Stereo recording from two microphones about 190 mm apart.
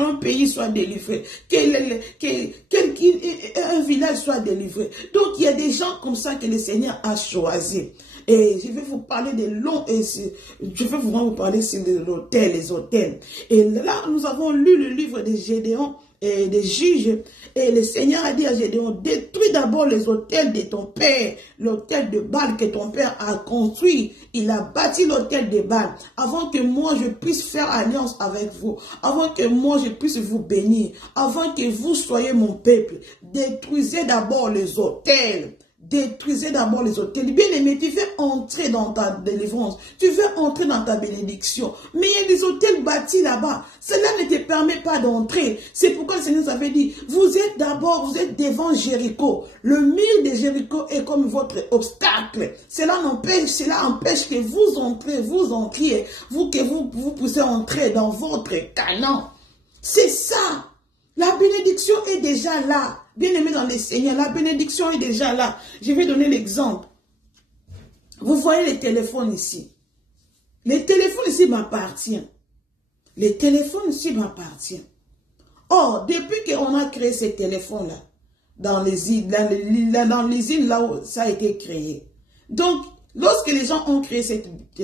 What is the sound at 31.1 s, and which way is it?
Speech, 15° left (ahead or behind).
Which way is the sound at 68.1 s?
10° left (ahead or behind).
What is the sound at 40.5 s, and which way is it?
Speech, 15° left (ahead or behind).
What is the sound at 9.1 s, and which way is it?
Speech, 15° left (ahead or behind).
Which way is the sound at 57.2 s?
15° left (ahead or behind).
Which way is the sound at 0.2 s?
10° left (ahead or behind).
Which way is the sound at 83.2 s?
10° left (ahead or behind).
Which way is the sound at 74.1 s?
10° left (ahead or behind).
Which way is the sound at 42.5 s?
15° left (ahead or behind).